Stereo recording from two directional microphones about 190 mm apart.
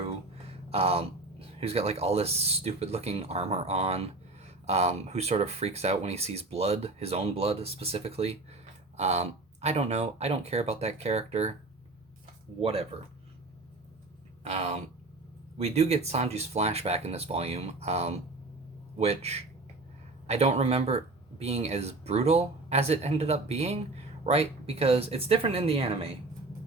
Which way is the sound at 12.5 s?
30° right (ahead or behind).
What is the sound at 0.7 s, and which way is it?
Speech, 30° right (ahead or behind).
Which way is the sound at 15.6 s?
35° right (ahead or behind).